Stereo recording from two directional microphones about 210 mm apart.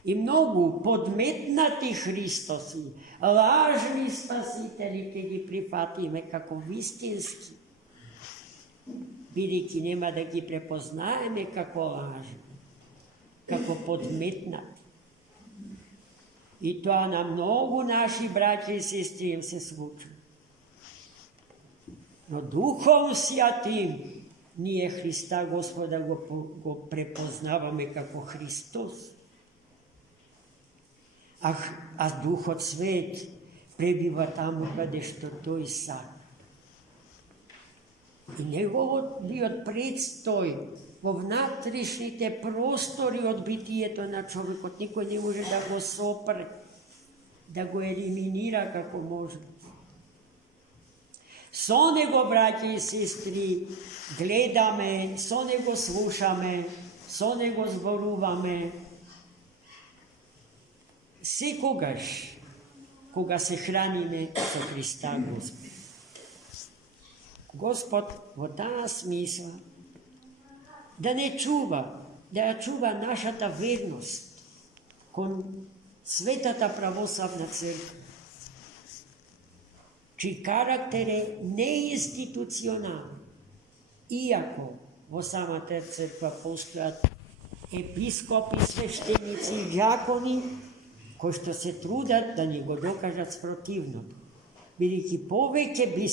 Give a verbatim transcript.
I mnogu podmetnati Hristosi, lažni spasitelji, keď ih prihvatíme kako istinski, vidite, nema da ih prepoznajeme kako lažni, kako podmetnati. I to na mnogu naši braće i sestri im se slučaju. No Duhom Svatim nije Hrista Gospoda go, go prepoznavame kako Hristos. A, a Duh od Svet prebiva tamo kada što to i sad. I njegovo bi od predstoj, vnatрешни те простори от битието на човекот, никој не може да го сопре, да го елиминира како може. Со него, браќи и сестри, гледаме, со него слушаме, со него зборуваме. Секогаш, кога се храниме со Христа Господ. Господ во таа смисла да не чува, да ја чува нашата верност кон Светата православна црква, чиј карактер е неинституционален, иако во самата црква постојат епископи, свештеници и дјакони кои што се трудат да ни го докажат спротивното, бидејќи повеќе би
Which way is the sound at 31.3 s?
45° right (ahead or behind).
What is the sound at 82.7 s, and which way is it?
A man's voice, 40° right (ahead or behind).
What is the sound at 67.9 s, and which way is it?
A man's voice, 45° right (ahead or behind).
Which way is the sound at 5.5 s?
45° right (ahead or behind).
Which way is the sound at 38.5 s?
50° right (ahead or behind).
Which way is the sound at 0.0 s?
50° right (ahead or behind).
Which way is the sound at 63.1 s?
50° right (ahead or behind).